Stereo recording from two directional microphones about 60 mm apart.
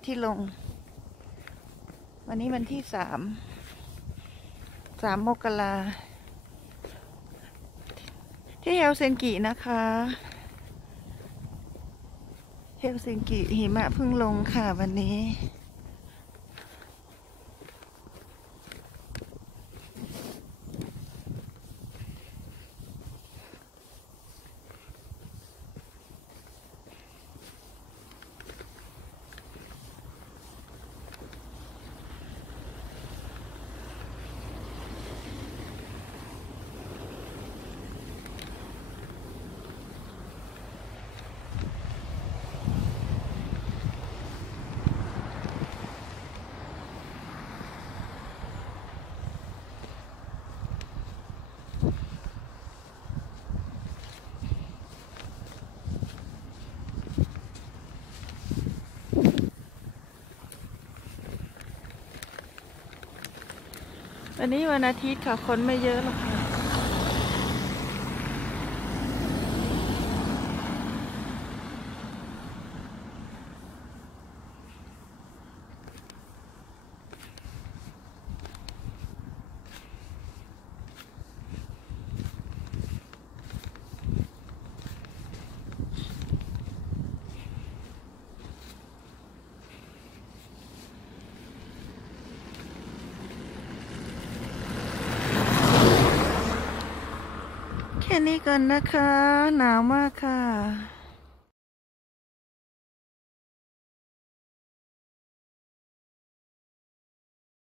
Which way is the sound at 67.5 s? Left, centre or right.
Left.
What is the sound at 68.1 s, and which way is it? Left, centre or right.
Vehicle, left.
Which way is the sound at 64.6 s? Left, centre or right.
Centre.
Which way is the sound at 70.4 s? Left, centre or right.
Left.